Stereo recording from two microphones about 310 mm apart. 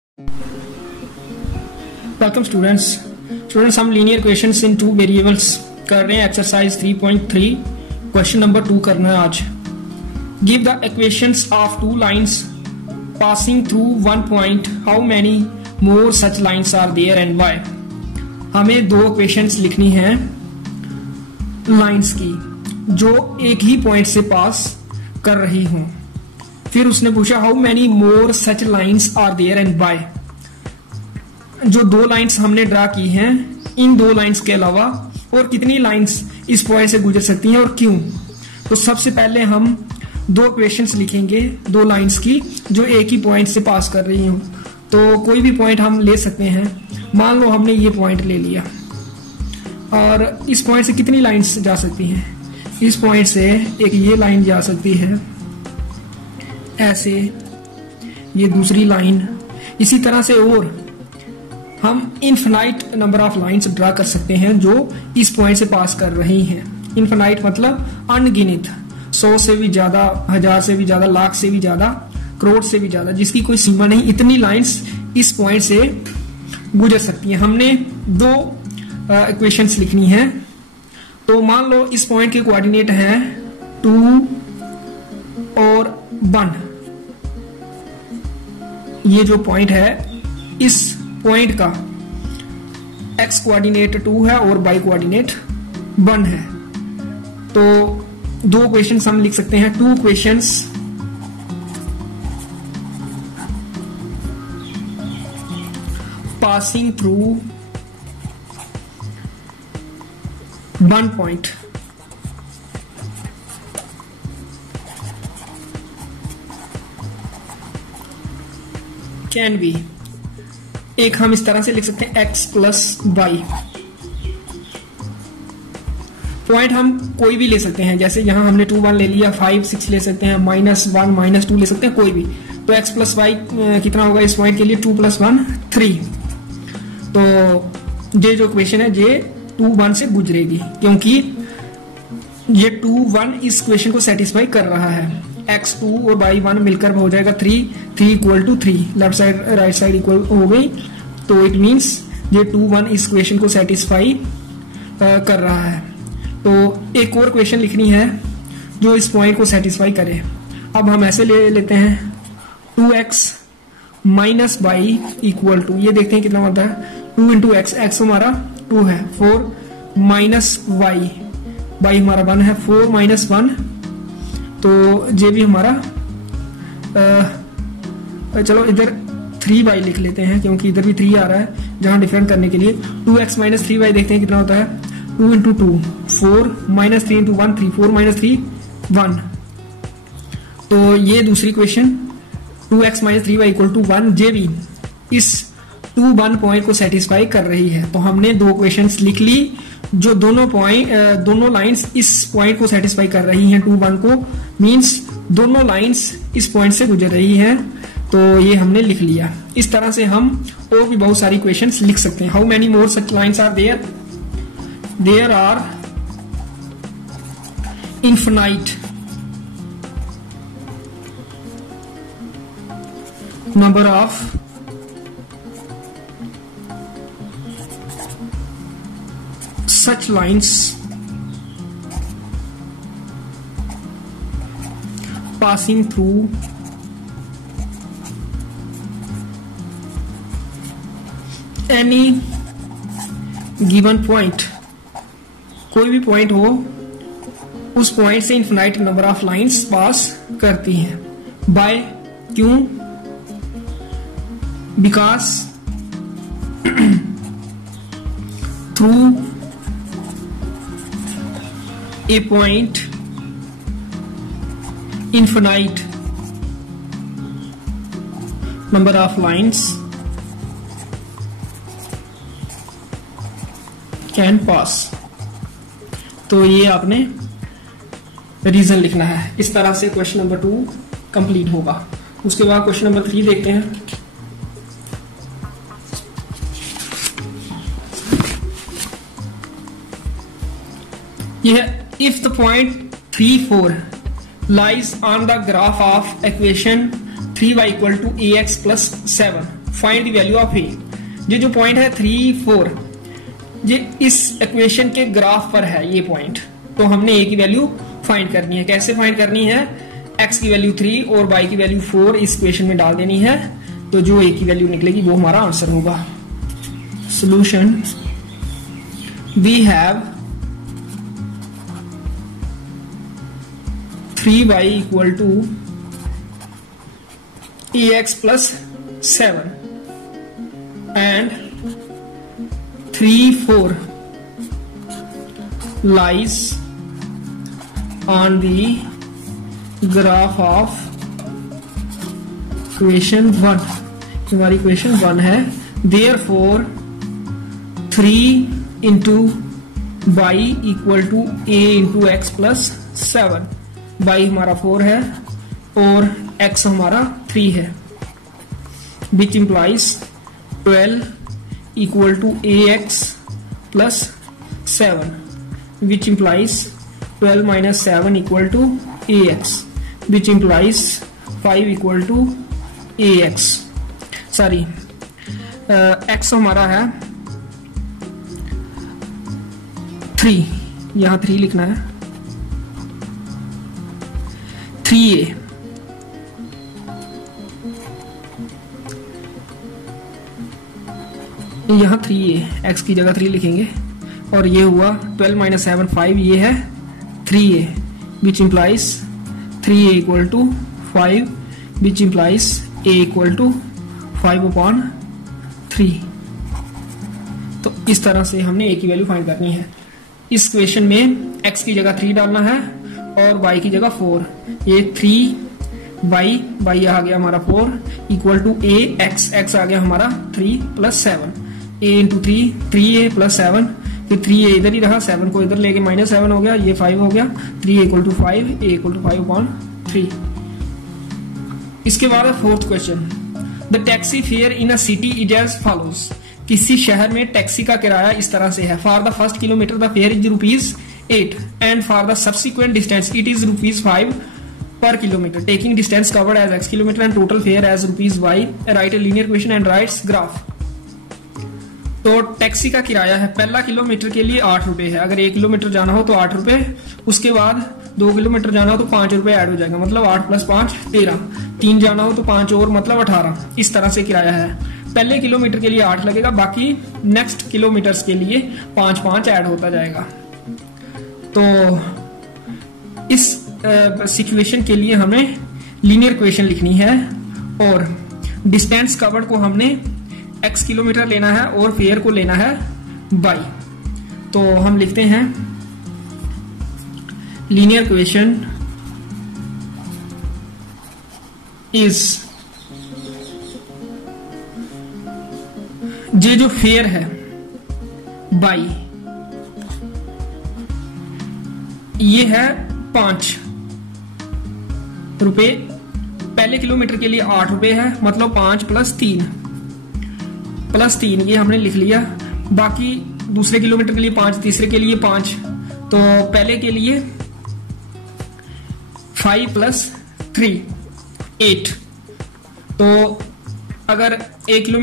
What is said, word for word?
Welcome students students हम linear questions in two variables कर रहे हैं। Exercise three point three question number two करना है आज। Give the equations of two lines passing through one point, how many more such lines are there and why. हमें दो equations लिखनी है लाइंस की जो एक ही पॉइंट से पास कर रही हूं। फिर उसने पूछा how many more such lines are there and why. जो दो लाइंस हमने ड्रा की हैं, इन दो लाइंस के अलावा और कितनी लाइंस इस पॉइंट से गुजर सकती हैं और क्यों। तो सबसे पहले हम दो इक्वेशंस लिखेंगे दो लाइंस की जो एक ही पॉइंट से पास कर रही हूं। तो कोई भी पॉइंट हम ले सकते हैं। मान लो हमने ये पॉइंट ले लिया और इस पॉइंट से कितनी लाइंस जा सकती हैं। इस पॉइंट से एक ये लाइन जा सकती है ऐसे, ये दूसरी लाइन, इसी तरह से और हम infinite number of lines draw कर सकते हैं जो इस पॉइंट से पास कर रही हैं। इनफिनाइट मतलब अनगिनत, सौ से भी ज्यादा, हजार से भी ज्यादा, लाख से भी ज्यादा, करोड़ से भी ज्यादा, जिसकी कोई सीमा नहीं, इतनी लाइंस इस पॉइंट से गुजर सकती हैं। हमने दो इक्वेशंस लिखनी है। तो मान लो इस पॉइंट के कोऑर्डिनेट हैं टू और वन। ये जो पॉइंट है, इस पॉइंट का x कोऑर्डिनेट टू है और y कोऑर्डिनेट वन है। तो दो क्वेश्चंस हम लिख सकते हैं। Two questions passing through one point. Can be, एक हम इस तरह से लिख सकते हैं x प्लस वाई। पॉइंट हम कोई भी ले सकते हैं, जैसे यहां हमने टू वन ले लिया, फाइव सिक्स ले सकते हैं, माइनस वन माइनस टू ले सकते हैं, कोई भी। तो x प्लस वाई कितना होगा इस पॉइंट के लिए, टू प्लस वन थ्री। तो ये जो इक्वेशन है ये टू वन से गुजरेगी क्योंकि ये टू वन इस इक्वेशन को सेटिस्फाई कर रहा है। एक्स टू और बाई वन मिलकर हो जाएगा three, three equal to three, left side right side equal हो गई। तो इट मींस ये टू वन इस क्वेश्चन को सेटिस्फाई कर रहा है। तो एक और क्वेश्चन लिखनी है जो इस पॉइंट को सेटिस्फाई करे। अब हम ऐसे ले लेते हैं to x minus by equal to, ये देखते हैं कितना होता है, टू इंटू एक्स, एक्स हमारा टू है, फोर माइनस वाई, बाई हमारा वन है, फोर माइनस वन, तो ये भी हमारा आ, चलो इधर थ्री बाई लिख लेते हैं क्योंकि इधर भी थ्री आ रहा है जहां डिफरेंट करने के लिए। To x minus three by देखते हैं कितना होता है, two into two four, minus three into one three, four minus three one. तो ये दूसरी question to x minus three by equal to one, जे भी इस टू वन पॉइंट को सेटिस्फाई कर रही है। तो हमने दो क्वेश्चंस लिख ली जो दोनों पॉइंट दोनों लाइंस इस पॉइंट को सेटिस्फाई कर रही हैं, टू वन को, मींस दोनों लाइंस इस पॉइंट से गुजर रही हैं। तो ये हमने लिख लिया। इस तरह से हम और भी बहुत सारी क्वेश्चंस लिख सकते हैं। How many more such lines are there, there are infinite number of such lines passing through any given point। कोई भी पॉइंट हो, उस पॉइंट से infinite number of lines pass करती हैं। बाय, क्यों, because through a point infinite number of lines can pass। तो ये आपने रीजन लिखना है। इस तरह से क्वेश्चन नंबर टू कंप्लीट होगा। उसके बाद क्वेश्चन नंबर थ्री देखते हैं। यह if the point three four lies on the graph of equation three Y equal to A x plus seven find the value of ए। ये जो पॉइंट है three four ये इस इक्वेशन के ग्राफ पर है ये पॉइंट, तो हमने ए की वैल्यू फाइंड करनी है। कैसे फाइंड करनी है? एक्स की वैल्यू थ्री और वाई की वैल्यू फोर इस इक्वेशन में डाल देनी है, तो जो ए की वैल्यू निकलेगी वो हमारा आंसर होगा। Solution we have three Y equal to A x plus seven and three four lies on the graph of equation one. हमारी इक्वेशन वन है। therefore three into Y equal to A into x plus seven. Y हमारा four है और x हमारा three है, which implies twelve equal to A x plus seven, which implies twelve minus seven equal to ax, which implies five equal to ax। Sorry uh, x हमारा है three, यहां three लिखना है, three ए यहां three ए, x की जगह three लिखेंगे और ये हुआ ट्वेल्व माइनस सेवन फाइव, ये है three A which implies three A equal to five, which implies A equal to five upon three. तो इस तरह से हमने ए की वैल्यू फाइंड करनी है। इस क्वेश्चन में एक्स की जगह थ्री डालना है और वाई की जगह फोर। ये थ्री वाई वाई आ गया हमारा four equal to A x, x आ गया हमारा थ्री प्लस सेवन, ए इंटू थ्री, थ्री ए प्लस सेवन, फिर थ्री ए इधर ही रहा, सेवन को इधर लेके माइनस सेवन हो गया, ये फाइव हो गया, three equal to five, A equal to five upon three. इसके बाद है fourth question. The taxi fair in a city is as follows. किसी शहर में टैक्सी का किराया इस तरह से है। For the first kilometre the fair is rupees eight and for the subsequent distance it is rupees five per kilometer, taking distance covered as x kilometer and total fare as rupees y. Write a linear equation and writes graph. तो taxi का किराया है, पहला kilometre के लिए आठ रुपए है। अगर एक किलोमीटर जाना हो तो आठ रुपए, उसके बाद दो किलोमीटर जाना हो तो पांच रुपए ऐड हो जाएगा, मतलब आठ प्लस पांच तेरह, तीन जाना हो तो पांच और मतलब अठारह। इस तरह से किराया है। पहले किलोमीटर के लिए आठ लगेगा, बाकी नेक्स्ट किलोमीटर्स के लिए पांच पांच ऐड होता जाएगा। तो इस सिचुएशन uh, के लिए हमें लीनियर इक्वेशन लिखनी है और डिस्टेंस कवर्ड को हमने x किलोमीटर लेना है और फेयर को लेना है y। तो हम लिखते हैं लीनियर इक्वेशन इज, ये जो फेयर है y ये है पांच रुपए, पहले किलोमीटर के लिए आठ रुपए है, मतलब पांच प्लस तीन प्लस तीन ये हमने लिख लिया। बाकी दूसरे किलोमीटर के लिए पांच, तीसरे के लिए पांच, तो पहले के लिए फाइव प्लस थ्री एट। तो अगर एक किलोमीटर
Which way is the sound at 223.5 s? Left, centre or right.
Left.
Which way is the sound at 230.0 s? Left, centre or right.
Left.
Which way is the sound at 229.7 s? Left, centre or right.
Left.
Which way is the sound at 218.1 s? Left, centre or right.
Left.